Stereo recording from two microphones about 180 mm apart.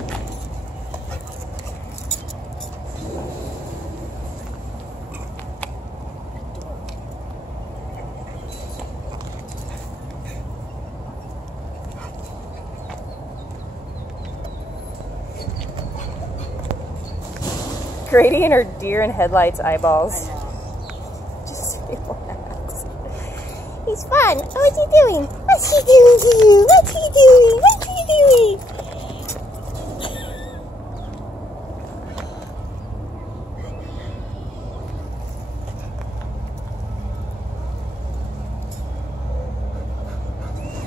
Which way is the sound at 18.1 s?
10° left (ahead or behind).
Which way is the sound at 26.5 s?
20° left (ahead or behind).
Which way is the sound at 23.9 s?
15° left (ahead or behind).